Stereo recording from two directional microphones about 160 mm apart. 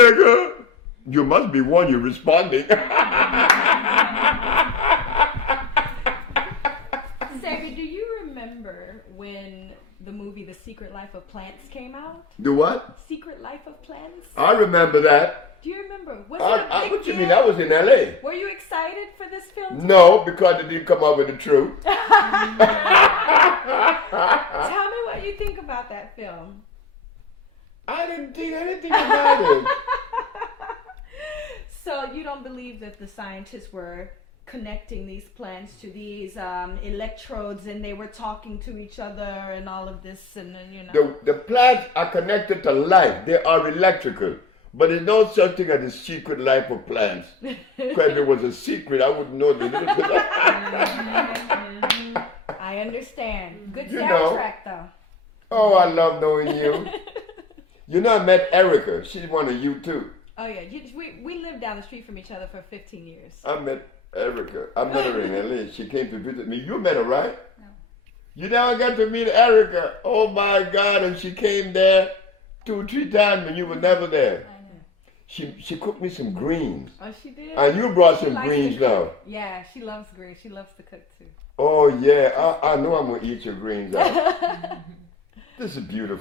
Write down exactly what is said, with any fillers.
You must be one you're responding. Sir, do you remember when the movie The Secret Life of Plants came out? The what? Secret Life of Plants. I remember that. Do you remember? Was I, it a big I, what deal? You mean? That was in L A. Were you excited for this film? No, because it didn't come up with the truth. Tell me what you think about that film. I didn't think anything about it. So you don't believe that the scientists were connecting these plants to these um, electrodes and they were talking to each other and all of this, and you know. The, the plants are connected to life. They are electrical. But there's no such thing as the secret life of plants. Because if it was a secret, I wouldn't know the I understand. Good you soundtrack, know. Though. Oh, I love knowing you. You know, I met Erica. She's one of you, too. Oh, yeah. You, we, we lived down the street from each other for fifteen years. I met Erica. I met her in L A. She came to visit me. You met her, right? No. You never got to meet Erica. Oh, my God. And she came there two or three times and you were never there. She she cooked me some greens. Oh, she did? And you brought she some greens now. Yeah, she loves greens. She loves to cook too. Oh, yeah. I, I know I'm going to eat your greens out. This is beautiful.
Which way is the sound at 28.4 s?
40° left (ahead or behind).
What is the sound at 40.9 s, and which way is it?
Speech, 15° left (ahead or behind).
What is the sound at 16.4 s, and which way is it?
A man's voice, 30° left (ahead or behind).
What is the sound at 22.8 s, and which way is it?
Snicker, 40° left (ahead or behind).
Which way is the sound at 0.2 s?
45° left (ahead or behind).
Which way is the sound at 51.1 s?
35° left (ahead or behind).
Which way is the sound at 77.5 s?
40° left (ahead or behind).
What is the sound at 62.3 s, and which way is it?
Speech, 40° left (ahead or behind).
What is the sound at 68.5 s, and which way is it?
A man's voice, 45° left (ahead or behind).